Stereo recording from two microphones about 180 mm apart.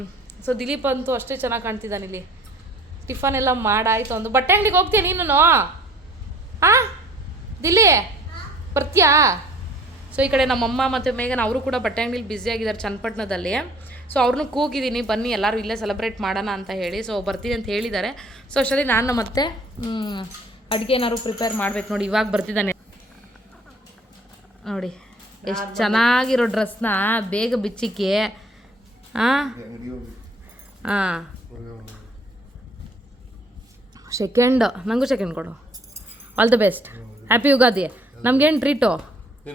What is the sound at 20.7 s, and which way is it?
Speech, 30° left (ahead or behind).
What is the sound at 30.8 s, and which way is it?
Speech, 5° right (ahead or behind).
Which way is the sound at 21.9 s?
Centre (ahead or behind).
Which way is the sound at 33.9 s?
20° right (ahead or behind).